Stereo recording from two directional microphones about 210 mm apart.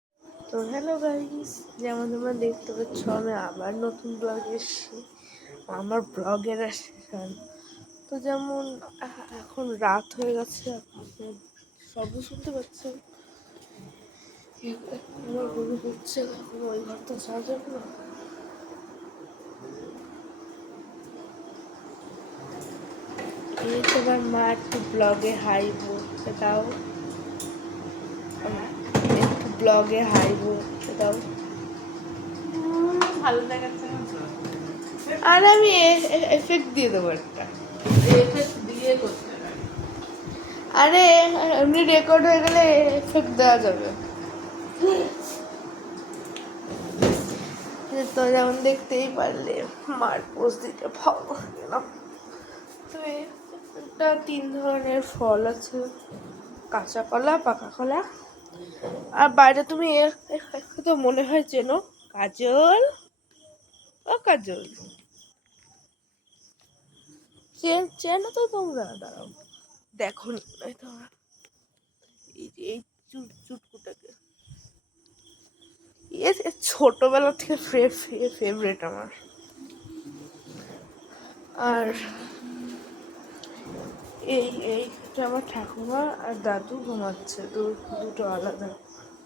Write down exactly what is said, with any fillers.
তো hello guys, যেমন তোমরা দেখতে পাচ্ছ আমি আবার নতুন ব্লগ এসেছি। আমার ব্লগের আসেন তো যেমন এখন রাত হয়ে গেছে, শব্দ শুনতে পাচ্ছেন। আমার গরু হচ্ছে, এখন ওই ঘরটা যাওয়া যাবে না। এই তোমার মা একটু ব্লগে হাই বলতে দাও, একটু ব্লগে হাই বলতে দাও। ভালো দেখাচ্ছে না? আর আমি এফেক্ট দিয়ে দেবো একটা, এফেক্ট দিয়ে করতে হবে। আরে এমনি রেকর্ড হয়ে গেলে এফেক্ট দেওয়া যাবে। তো যেমন দেখতেই পারলে মার পোস্ট দিতে ভালো লাগে না। তো একটা তিন ধরনের ফল আছে, কাঁচা কলা, পাকা কলা। আর বাইরে তুমি তো মনে হয় চেনো, কাজল। ও কাজল চেন চেনো তো তোমরা? দাঁড়াও দেখো নি তোমরা, এই যে এই চুট চুটকুটাকে, ছোটবেলা থেকে ফেভারিট আমার। আর এই এইটা আমার ঠাকুমা আর দাদু ঘুমাচ্ছে, দুটো আলাদা।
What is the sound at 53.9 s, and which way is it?
A woman's voice, 25° left (ahead or behind).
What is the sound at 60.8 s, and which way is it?
Speech, 35° left (ahead or behind).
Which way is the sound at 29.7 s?
40° left (ahead or behind).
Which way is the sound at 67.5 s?
20° left (ahead or behind).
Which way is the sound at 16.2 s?
55° left (ahead or behind).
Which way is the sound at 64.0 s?
35° left (ahead or behind).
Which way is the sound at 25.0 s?
40° left (ahead or behind).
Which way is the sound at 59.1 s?
5° right (ahead or behind).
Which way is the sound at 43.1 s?
20° left (ahead or behind).